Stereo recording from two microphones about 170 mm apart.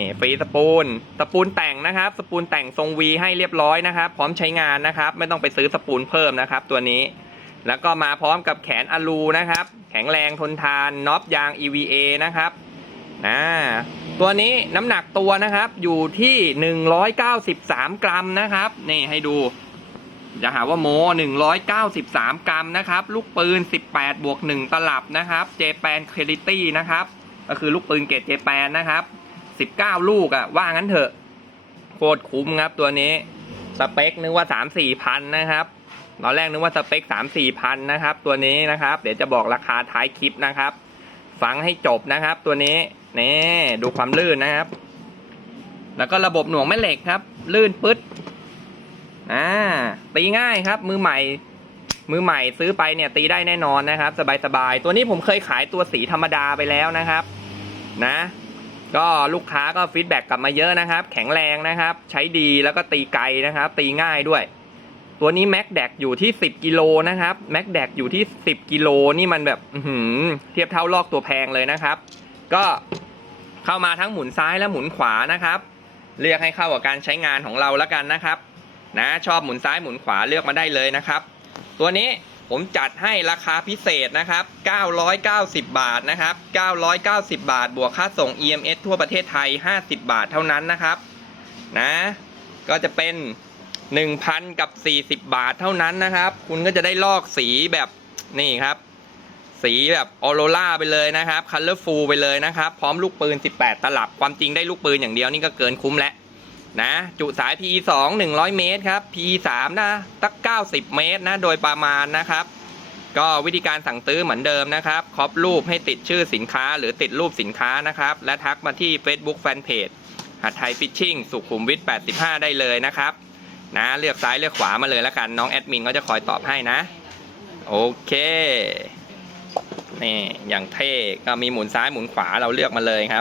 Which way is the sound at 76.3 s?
5° left (ahead or behind).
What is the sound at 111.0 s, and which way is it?
A man's voice, 10° right (ahead or behind).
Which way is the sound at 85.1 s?
5° left (ahead or behind).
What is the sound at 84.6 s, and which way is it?
Speech, 5° left (ahead or behind).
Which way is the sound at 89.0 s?
10° left (ahead or behind).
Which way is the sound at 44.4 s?
10° right (ahead or behind).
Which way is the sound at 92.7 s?
Centre (ahead or behind).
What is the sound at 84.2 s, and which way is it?
Speech, 15° left (ahead or behind).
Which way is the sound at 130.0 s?
5° right (ahead or behind).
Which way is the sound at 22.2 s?
5° right (ahead or behind).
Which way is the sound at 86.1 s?
15° left (ahead or behind).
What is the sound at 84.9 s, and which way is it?
Speech, 20° left (ahead or behind).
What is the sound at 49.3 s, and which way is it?
Speech, 10° right (ahead or behind).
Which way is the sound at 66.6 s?
10° right (ahead or behind).